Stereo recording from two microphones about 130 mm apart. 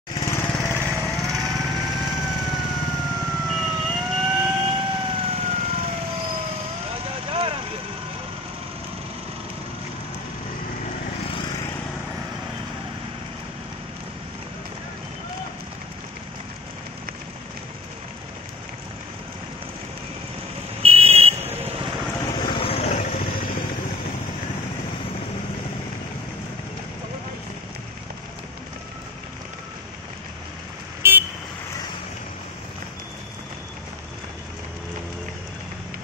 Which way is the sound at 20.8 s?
50° right (ahead or behind).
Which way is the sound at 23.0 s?
90° left.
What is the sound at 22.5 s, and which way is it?
Vehicle, 45° left (ahead or behind).